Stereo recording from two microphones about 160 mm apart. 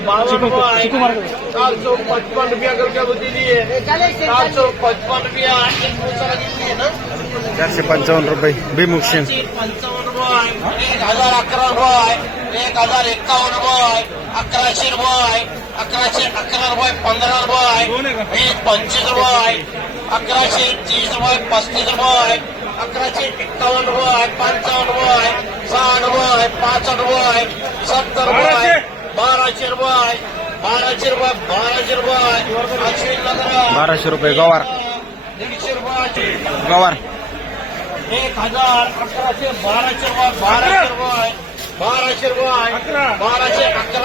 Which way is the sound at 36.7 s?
15° left (ahead or behind).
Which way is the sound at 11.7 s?
Centre (ahead or behind).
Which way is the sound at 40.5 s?
Centre (ahead or behind).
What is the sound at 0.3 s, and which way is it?
A man's voice, centre (ahead or behind).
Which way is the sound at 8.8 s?
20° left (ahead or behind).